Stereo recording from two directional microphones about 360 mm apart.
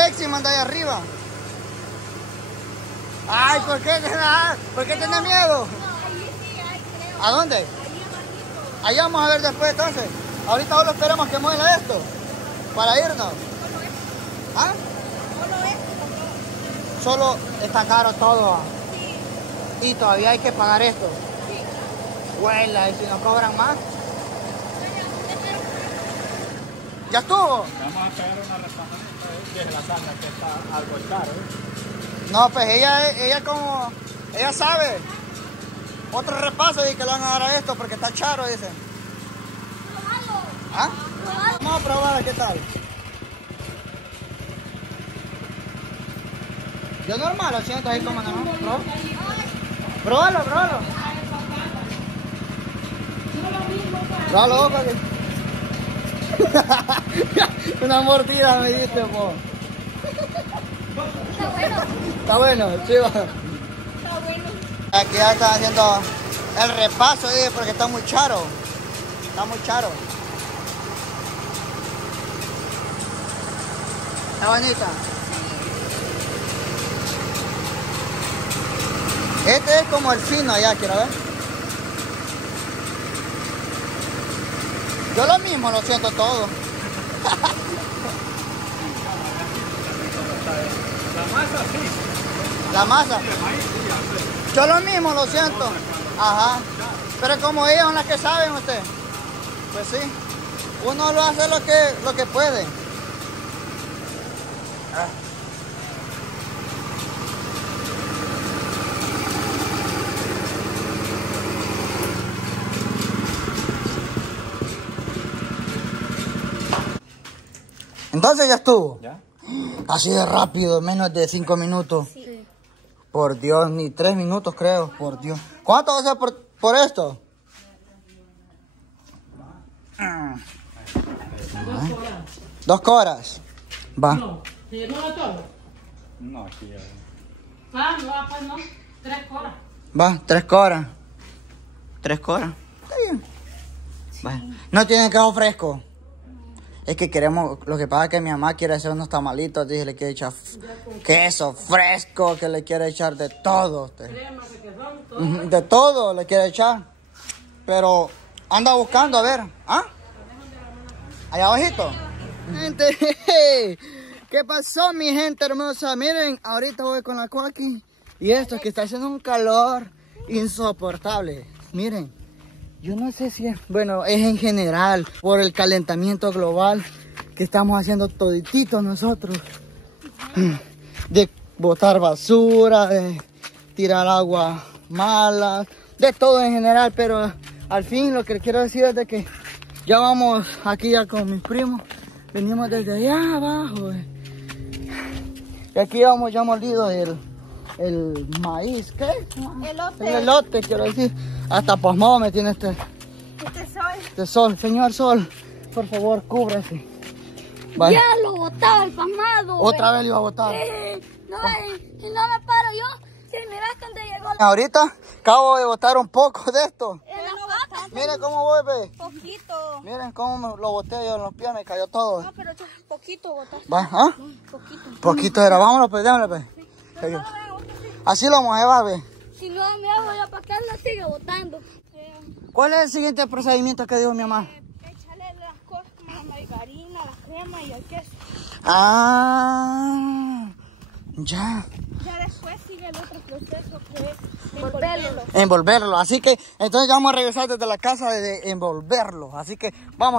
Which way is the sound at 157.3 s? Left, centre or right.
Centre.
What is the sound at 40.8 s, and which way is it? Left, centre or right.
Speech, centre.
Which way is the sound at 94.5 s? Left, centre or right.
Centre.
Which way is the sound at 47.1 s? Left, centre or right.
Centre.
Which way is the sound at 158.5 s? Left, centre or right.
Right.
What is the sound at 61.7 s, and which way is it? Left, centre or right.
Speech, centre.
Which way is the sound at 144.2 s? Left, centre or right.
Centre.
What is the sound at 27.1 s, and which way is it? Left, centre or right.
Speech, centre.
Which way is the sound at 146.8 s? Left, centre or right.
Centre.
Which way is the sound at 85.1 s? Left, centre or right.
Centre.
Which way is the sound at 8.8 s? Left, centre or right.
Centre.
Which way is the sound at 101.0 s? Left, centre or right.
Centre.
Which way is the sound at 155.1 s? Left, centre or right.
Centre.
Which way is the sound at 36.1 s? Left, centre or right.
Centre.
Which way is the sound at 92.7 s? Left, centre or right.
Centre.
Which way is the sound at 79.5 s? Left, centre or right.
Centre.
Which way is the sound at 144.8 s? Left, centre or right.
Centre.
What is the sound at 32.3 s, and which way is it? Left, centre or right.
Speech, centre.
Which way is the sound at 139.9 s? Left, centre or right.
Centre.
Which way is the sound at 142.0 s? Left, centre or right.
Centre.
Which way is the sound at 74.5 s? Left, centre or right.
Centre.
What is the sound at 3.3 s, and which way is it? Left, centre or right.
Speech, centre.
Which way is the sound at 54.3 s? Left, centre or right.
Centre.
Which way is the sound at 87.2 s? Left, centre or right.
Centre.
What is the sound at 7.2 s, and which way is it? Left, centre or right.
Speech, centre.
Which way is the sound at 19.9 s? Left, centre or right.
Right.